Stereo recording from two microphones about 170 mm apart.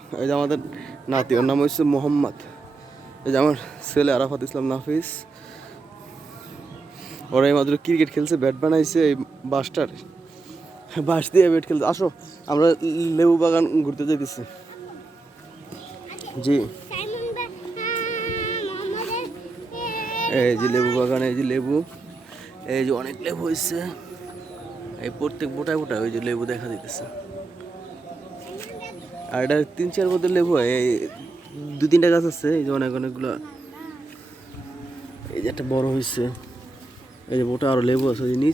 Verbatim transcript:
এই যে আমাদের নাতি, ওর নাম হচ্ছে মোহাম্মদ। এই যে আমার ছেলে আরাফাত ইসলাম নাফিস, ওরা এই মাত্র ক্রিকেট খেলছে, ব্যাট বানাইছে এই বাসটার, বাস দিয়ে ব্যাট খেলছে। আসো আমরা লেবু বাগান ঘুরতে যেতেছি। জি এই যে লেবু বাগান, এই যে লেবু, এই যে অনেক লেবু হয়েছে, এই প্রত্যেক বোটায় বোটায় ওই যে লেবু দেখা দিতেছে। আর এটা তিন চার বোধের লেবু হয়, এই দু তিনটা গাছ আছে, এই যে অনেক অনেকগুলো, এই যে একটা বড় হয়েছে, এই যে বোটা আরো লেবু আছে।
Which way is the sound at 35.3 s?
25° left (ahead or behind).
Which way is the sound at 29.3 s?
5° left (ahead or behind).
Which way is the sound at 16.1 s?
30° left (ahead or behind).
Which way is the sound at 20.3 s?
5° left (ahead or behind).